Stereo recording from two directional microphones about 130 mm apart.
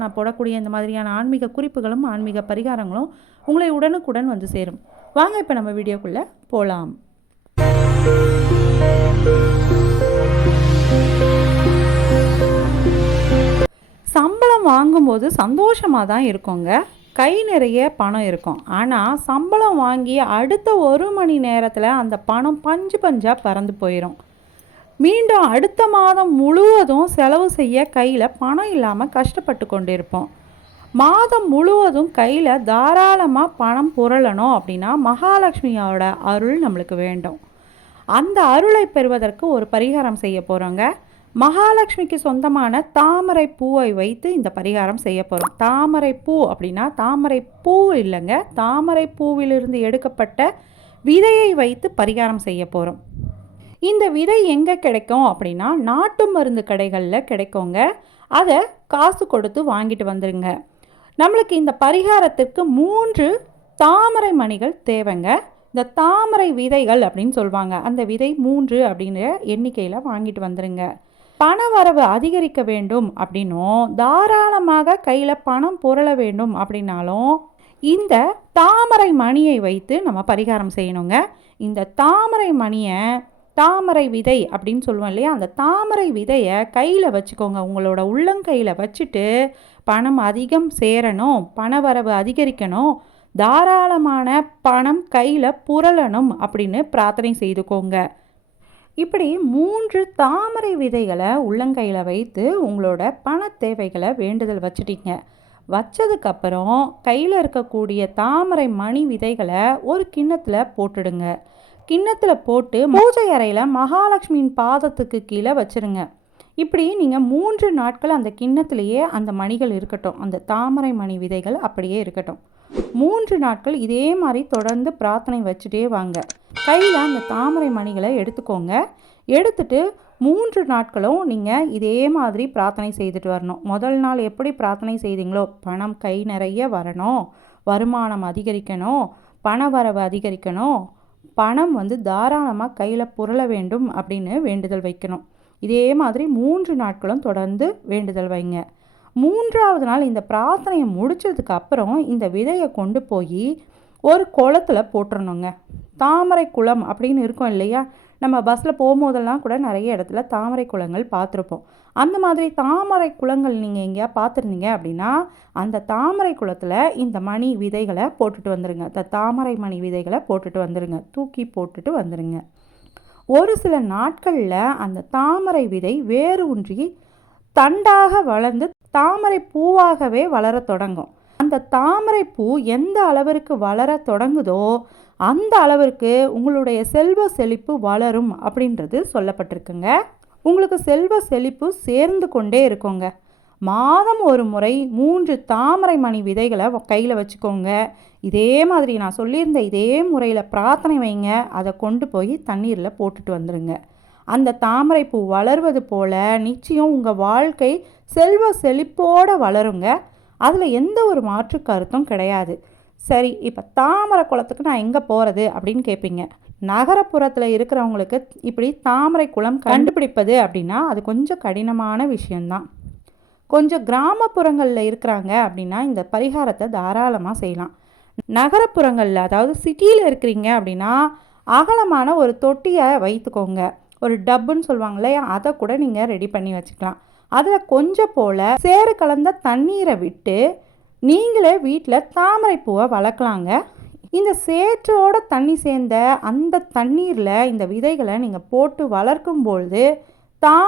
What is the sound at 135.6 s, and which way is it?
A woman's voice, 30° right (ahead or behind).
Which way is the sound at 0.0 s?
50° right (ahead or behind).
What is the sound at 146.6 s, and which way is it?
Speech, 30° right (ahead or behind).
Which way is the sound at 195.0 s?
Centre (ahead or behind).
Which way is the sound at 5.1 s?
35° right (ahead or behind).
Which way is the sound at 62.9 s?
35° right (ahead or behind).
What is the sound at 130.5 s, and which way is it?
A woman's voice, 25° right (ahead or behind).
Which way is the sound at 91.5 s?
45° right (ahead or behind).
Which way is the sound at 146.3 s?
5° right (ahead or behind).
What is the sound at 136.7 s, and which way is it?
A woman's voice, 30° right (ahead or behind).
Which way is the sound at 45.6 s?
55° right (ahead or behind).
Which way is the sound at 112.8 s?
25° right (ahead or behind).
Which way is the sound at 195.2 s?
25° right (ahead or behind).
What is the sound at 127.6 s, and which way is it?
A woman's voice, 30° right (ahead or behind).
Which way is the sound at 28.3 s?
50° right (ahead or behind).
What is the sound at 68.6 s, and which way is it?
A woman's voice, 40° right (ahead or behind).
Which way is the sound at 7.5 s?
Centre (ahead or behind).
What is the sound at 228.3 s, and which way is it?
A woman's voice, 45° right (ahead or behind).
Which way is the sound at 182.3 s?
25° right (ahead or behind).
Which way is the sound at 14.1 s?
60° right (ahead or behind).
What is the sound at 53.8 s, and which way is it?
A woman's voice, 35° right (ahead or behind).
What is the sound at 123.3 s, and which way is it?
A woman's voice, 30° right (ahead or behind).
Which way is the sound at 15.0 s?
60° right (ahead or behind).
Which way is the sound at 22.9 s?
40° right (ahead or behind).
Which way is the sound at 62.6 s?
15° right (ahead or behind).